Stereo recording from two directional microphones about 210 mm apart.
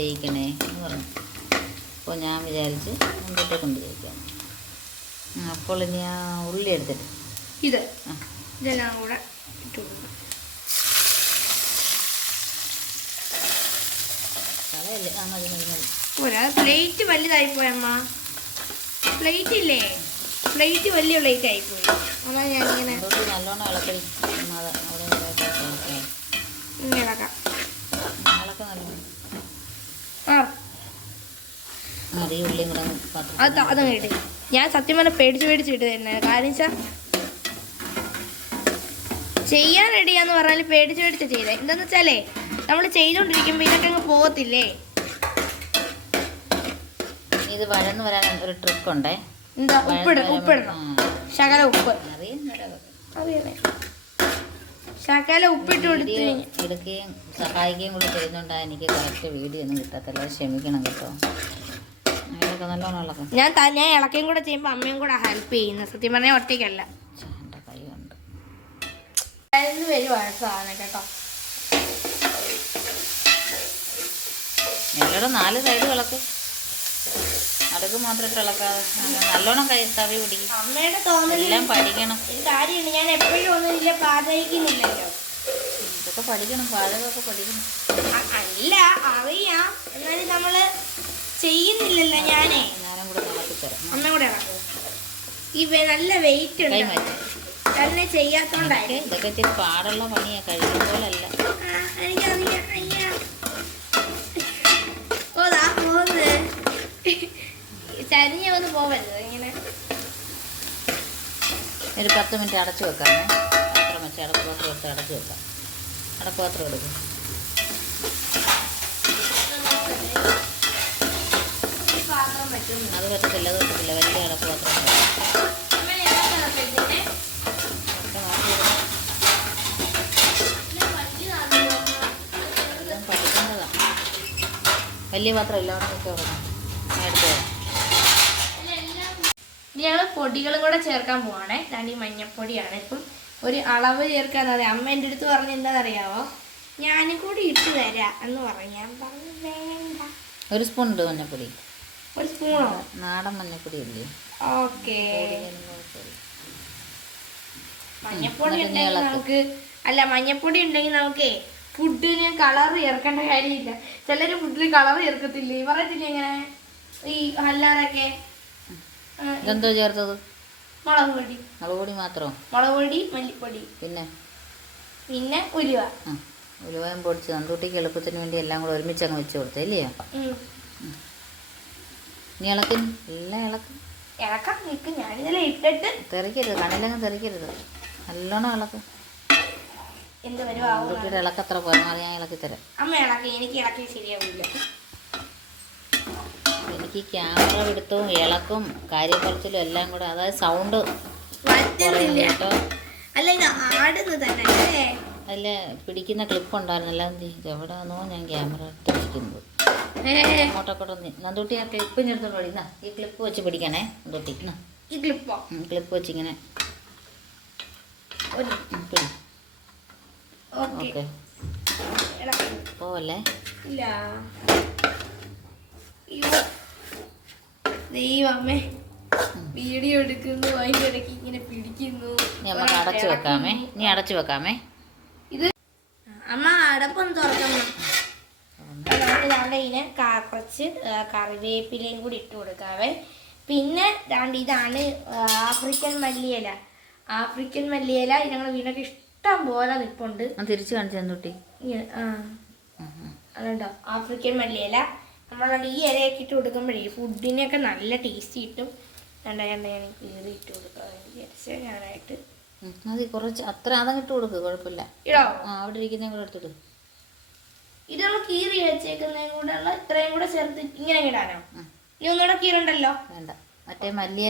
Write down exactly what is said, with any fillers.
ചെയ്യിക്കണേ എന്ന് പറഞ്ഞു. അപ്പോൾ ഞാൻ വിചാരിച്ച് മുമ്പോട്ടേ കൊണ്ട് ചെയ്യിക്കാം. അപ്പോൾ ഇനി ആ ഉള്ളി എടുത്തിട്ട് ഇത് ഇതെല്ലാം കൂടെ ഇട്ട് കൊടുക്കും. കളയല്ലേ? ആ മതി മതി മതി. പോരാ, പ്ലേറ്റ് വലുതായിപ്പോയമ്മ. പ്ലേറ്റ് ഇല്ലേ, പ്ലേറ്റ് വലിയ പ്ലേറ്റ് ആയിപ്പോയി. അതാ ഞാനിങ്ങനെ നല്ലോണം ഇളക്കി ഇങ്ങനെ ഇളക്കാം. ഇളക്കം നല്ലോണം അത് അതങ്ങ് ഇട്ട്. ഞാൻ സത്യം പറഞ്ഞാൽ പേടിച്ച് പേടിച്ച് ഇട്ട് തന്നെ. കാര്യം വെച്ചാൽ ചെയ്യാൻ റെഡിയാന്ന് പറഞ്ഞാൽ പേടിച്ച് പേടിച്ച് ചെയ്തേ. എന്താന്ന് വെച്ചാലേ നമ്മൾ ചെയ്തോണ്ടിരിക്കുമ്പോൾ ഇതൊക്കെ അങ്ങ് പോകത്തില്ലേ. ഇത് വഴന്ന് വരാൻ ഒരു ട്രിക്ക് ഉണ്ടേ. എന്താ? ഉപ്പിടണം. ഉപ്പിടണം. ശകല ഉപ്പ് അറിയണേ. ശകല ഉപ്പിട്ട് കൊടുത്ത് എടുക്കുകയും സഹായിക്കുകയും കൂടി ചെയ്യുന്നുണ്ടായി എനിക്ക് കറക്റ്റ് വീഡിയോ ഒന്നും കിട്ടത്തില്ല. ക്ഷമിക്കണം കേട്ടോ. നല്ലോണം ഇളക്കാം. ഞാൻ ഞാൻ ഇളക്കുകയും കൂടെ ചെയ്യുമ്പോൾ അമ്മയും കൂടെ ഹെൽപ്പ് ചെയ്യുന്നു. സത്യം പറഞ്ഞാൽ ഒറ്റയ്ക്കല്ല. എൻ്റെ കൈ ഉണ്ട് വരുവാണ് സാധനം കേട്ടോ. എല്ലായിടും നാല് സൈഡ് ഇളക്ക്. അടുക്ക് മാത്രമായിട്ട് ഇളക്കാതെ നല്ലോണം കൈ തവി പിടിക്കും. അമ്മയുടെ തോന്നലെല്ലാം പഠിക്കണം. കാര്യമുണ്ട്. ഞാൻ എപ്പോഴും ഒന്നും ഇല്ല പാചകിക്കുന്നില്ലല്ലോ. ഇതൊക്കെ പഠിക്കണം. പാചകമൊക്കെ പഠിക്കണം. അല്ല അറിയാം, എന്നാലും നമ്മള് ചെയ്യുന്നില്ലല്ലോ. ഞാനേ ഞാനും കൂടെ ഇളക്കിത്തരാം. അമ്മ കൂടെ ഇളക്കും. ഈ നല്ല വെയിറ്റ് ഉണ്ട് തന്നെ ചെയ്യാത്തോണ്ടായിരിക്കും. ഇതൊക്കെ ഇച്ചിരി പാടുള്ള പണിയാ, കഴിയും പോലല്ല. എനിക്കറിയാം. അയ്യാ ഓതാ പോകുന്നത് ചരിഞ്ഞ ഒന്ന് പോവരുത്. ഇങ്ങനെ ഒരു പത്ത് മിനിറ്റ് അടച്ചു വെക്കാമേ. പാത്രം വെച്ച് അടപ്പുപാത്രം എടുത്ത് അടച്ചു വെക്കാം. അടപ്പുപാത്രം എടുക്കും. അത് പറ്റത്തില്ല, അത് പറ്റത്തില്ല. വലിയ അടപ്പുപാത്രം പഠിക്കേണ്ടതാണ്. വലിയ പാത്രം എല്ലാം ഒക്കെ കൊടുക്കണം. എടുത്ത് ഇനി ഞങ്ങൾ പൊടികളും കൂടെ ചേർക്കാൻ പോവാണേ. ദാണ്ടി മഞ്ഞപ്പൊടിയാണ്. ഇപ്പം ഒരു അളവ് ചേർക്കാൻ അറിയാം. അമ്മ എൻ്റെ അടുത്ത് പറഞ്ഞ് എന്താണെന്നറിയാവോ, ഞാനും കൂടി ഇട്ട് തരാം എന്ന് പറഞ്ഞു. ഞാൻ പറഞ്ഞു വേണ്ട. ഒരു സ്പൂൺ ഉണ്ട് മഞ്ഞപ്പൊടി. ഒരു സ്പൂണോ? നാടൻ മഞ്ഞപ്പൊടി അല്ലേ? ഓക്കെ. മഞ്ഞപ്പൊടി ഉണ്ടെങ്കിൽ നമുക്ക് അല്ല മഞ്ഞപ്പൊടി ഉണ്ടെങ്കിൽ നമുക്ക് ഫുഡിന് കളർ ചേർക്കേണ്ട കാര്യമില്ല. ചിലർ ഫുഡിന് കളർ ചേർക്കത്തില്ലേ, പറയത്തില്ലേ ഇങ്ങനെ ഈ അല്ലാതൊക്കെ. ഇതെന്തോ ചേർത്തത്? മുളക് പൊടി. മുളക് പൊടി മാത്രമോ? മുളക് പൊടി, മല്ലിപ്പൊടി, പിന്നെ പിന്നെ ഉലുവ. ആ ഉലുവയും പൊടിച്ച് നന്ദൂട്ടിക്ക് എളുപ്പത്തിന് വേണ്ടി എല്ലാം കൂടെ ഒരുമിച്ച് അങ്ങ് വെച്ച് കൊടുത്തേ അല്ലേ? നീ ഇളക്കി എല്ലാം ഇളക്കി ഇളക്കാം. നിൽക്കും ഞാനിതെല്ലാം ഇട്ടിട്ട് തെറിക്കരുത്, കണ്ണിലങ്ങ് തെറിക്കരുത്. നല്ലോണം ഇളക്കും. എന്ത് വരുവാ ഇളക്കത്ര പോയാൽ ഞാൻ ഇളക്കി തരാം. അമ്മ ഇളക്കി. എനിക്ക് ഇളക്കി ശരിയാവില്ല. എനിക്ക് ക്യാമറ പിടുത്തവും ഇളക്കും കാര്യപ്പറച്ചിലും എല്ലാം കൂടെ, അതായത് സൗണ്ട് കേട്ടോ. അല്ല ഇത് ആടുന്നത് തന്നെ അല്ല പിടിക്കുന്ന ക്ലിപ്പ് ഉണ്ടായിരുന്നല്ലോ. എവിടെയാണോ ഞാൻ ക്യാമറ ഇട്ട് പിടിക്കുന്നത് അങ്ങോട്ടൊക്കെ. നന്ദൂട്ടി ആ ക്ലിപ്പ് ഞെടുത്തോണ്ട് പഠിക്കുന്ന ഈ ക്ലിപ്പ് വെച്ച് പിടിക്കണേ നന്ദൂട്ടി. ഈ ക്ലിപ്പോ? ക്ലിപ്പ് വെച്ച് ഇങ്ങനെ പിടി. ഓക്കെ പോവല്ലേ? ഇല്ല ദൈവമേ, വീഡിയോ എടുക്കുന്നു അതിൻ്റെ ഇടയ്ക്ക് ഇങ്ങനെ പിടിക്കുന്നു. നമുക്ക് അടച്ചു വെക്കാമേ. നീ അടച്ചു വെക്കാമേ. ഇത് അമ്മ അടപ്പൊന്ന് തുറക്കണം. ദാണ്ട് ഇതിനെ കുറച്ച് കറിവേപ്പിലയും കൂടി ഇട്ട് കൊടുക്കാവേ. പിന്നെ ദാണ്ട് ഇതാണ് ആഫ്രിക്കൻ മല്ലിയില. ആഫ്രിക്കൻ മല്ലിയില ഞങ്ങളുടെ വീടൊക്കെ ഇഷ്ടം പോലെ നിൽപ്പുണ്ട്. തിരിച്ചു കാണിച്ചു കുട്ടി. ആ അതുണ്ടോ ആഫ്രിക്കൻ മല്ലിയില. നമ്മളാണ്ട് ഈ ഇലയൊക്കെ ഇട്ട് കൊടുക്കുമ്പോഴേ ഫുഡിനൊക്കെ നല്ല ടേസ്റ്റ് കിട്ടും. രണ്ട രണ്ട ഞാൻ കീറി ഇട്ട് കൊടുക്കാം വിചാരിച്ച് ഞാനായിട്ട്. അത് കുറച്ച് അത്ര അതങ്ങ് ഇട്ട് കൊടുക്കുക, കുഴപ്പമില്ല. ഇടോ ആ അവിടെ ഇരിക്കുന്നതും കൂടെ എടുത്തിട്ട് ഇത് നമ്മൾ കീറി വെച്ചേക്കുന്നതും കൂടെ ഉള്ള ഇത്രയും കൂടെ ചേർത്ത് ഇങ്ങനെ ഇടാനോ? ഇനി ഒന്നുകൂടെ കീറുണ്ടല്ലോ. വേണ്ട, മറ്റേ മല്ലിയില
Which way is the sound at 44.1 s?
45° left (ahead or behind).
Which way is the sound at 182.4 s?
20° right (ahead or behind).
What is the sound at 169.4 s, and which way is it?
A woman's voice, 20° right (ahead or behind).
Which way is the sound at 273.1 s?
15° right (ahead or behind).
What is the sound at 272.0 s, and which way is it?
Speech, 40° right (ahead or behind).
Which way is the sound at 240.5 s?
35° right (ahead or behind).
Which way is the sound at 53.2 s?
50° left (ahead or behind).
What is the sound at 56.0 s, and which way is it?
Speech, 25° right (ahead or behind).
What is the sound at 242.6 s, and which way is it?
A child's voice, 25° right (ahead or behind).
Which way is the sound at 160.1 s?
50° right (ahead or behind).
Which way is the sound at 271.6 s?
15° right (ahead or behind).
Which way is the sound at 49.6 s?
50° left (ahead or behind).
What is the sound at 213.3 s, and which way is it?
Dishes, 35° right (ahead or behind).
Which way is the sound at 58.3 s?
30° right (ahead or behind).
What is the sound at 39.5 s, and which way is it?
A woman's voice, 40° left (ahead or behind).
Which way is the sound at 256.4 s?
45° right (ahead or behind).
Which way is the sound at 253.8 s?
25° right (ahead or behind).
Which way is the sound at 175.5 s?
20° right (ahead or behind).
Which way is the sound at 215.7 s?
35° right (ahead or behind).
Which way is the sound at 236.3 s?
55° right (ahead or behind).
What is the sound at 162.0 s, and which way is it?
A woman's voice, 25° right (ahead or behind).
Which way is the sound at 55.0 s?
55° left (ahead or behind).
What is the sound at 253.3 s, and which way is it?
A woman's voice, 5° right (ahead or behind).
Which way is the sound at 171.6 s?
20° right (ahead or behind).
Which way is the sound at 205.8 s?
35° right (ahead or behind).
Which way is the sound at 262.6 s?
20° right (ahead or behind).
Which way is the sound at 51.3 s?
50° left (ahead or behind).